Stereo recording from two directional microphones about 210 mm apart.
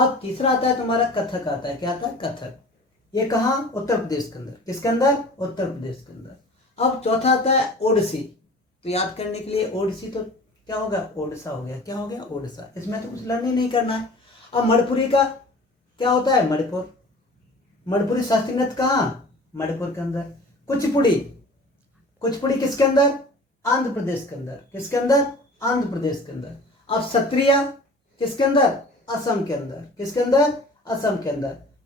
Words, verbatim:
अब तीसरा आता है तुम्हारा कथक आता है। क्या आता है? कथक। ये कहाँ? उत्तर प्रदेश के अंदर। किसके अंदर? उत्तर प्रदेश के अंदर। अब चौथा आता है ओडिसी। तो याद करने के लिए ओडिसी तो क्या होगा? ओडिशा हो गया। क्या हो गया? ओडिशा। इसमें तो कुछ लर्निंग नहीं करना है। अब मणिपुरी का क्या होता है? मणिपुर। मणिपुरी शास्त्रीय नृत्य कहाँ? मणिपुर के अंदर। कुचिपुड़ी। कुचिपुड़ी किसके अंदर? आंध्र प्रदेश के अंदर। किसके अंदर? आंध्र प्रदेश के अंदर। अब सत्रिया किसके अंदर? असम के अंदर। किसके अंदर? असम के अंदर।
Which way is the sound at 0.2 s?
25° left (ahead or behind).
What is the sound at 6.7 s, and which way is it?
Speech, 30° left (ahead or behind).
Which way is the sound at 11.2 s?
15° left (ahead or behind).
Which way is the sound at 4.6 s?
15° left (ahead or behind).